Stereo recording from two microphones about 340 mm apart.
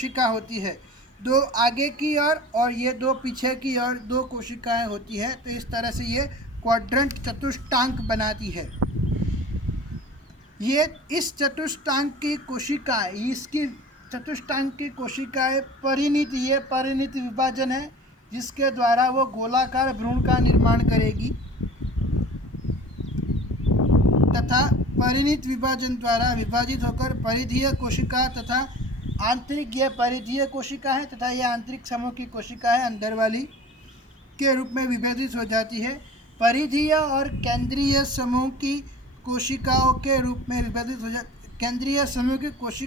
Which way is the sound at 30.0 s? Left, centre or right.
Centre.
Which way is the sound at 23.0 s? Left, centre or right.
Left.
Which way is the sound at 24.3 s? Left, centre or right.
Centre.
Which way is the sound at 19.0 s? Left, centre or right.
Centre.